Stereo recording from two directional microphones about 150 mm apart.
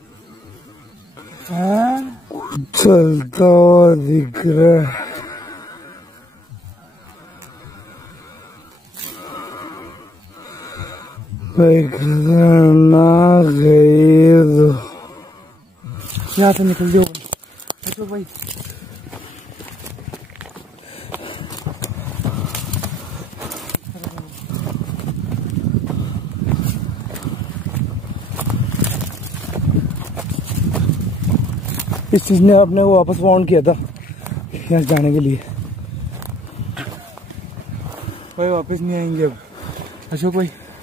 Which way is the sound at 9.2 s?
25° left (ahead or behind).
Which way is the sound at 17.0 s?
35° right (ahead or behind).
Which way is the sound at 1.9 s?
25° left (ahead or behind).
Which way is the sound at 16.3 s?
35° right (ahead or behind).